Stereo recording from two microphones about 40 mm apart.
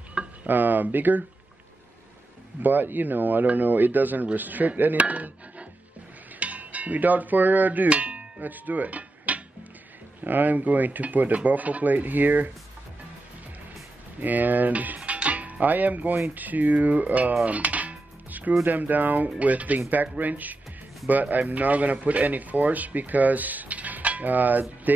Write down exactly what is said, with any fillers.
uh, bigger, but you know, I don't know, it doesn't restrict anything. Without further ado, let's do it. I'm going to put the buffer plate here, and I am going to um, screw them down with the impact wrench, but I'm not going to put any force because uh, they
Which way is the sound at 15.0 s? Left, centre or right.
Right.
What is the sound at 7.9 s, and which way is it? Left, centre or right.
Speech, right.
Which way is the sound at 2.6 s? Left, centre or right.
Right.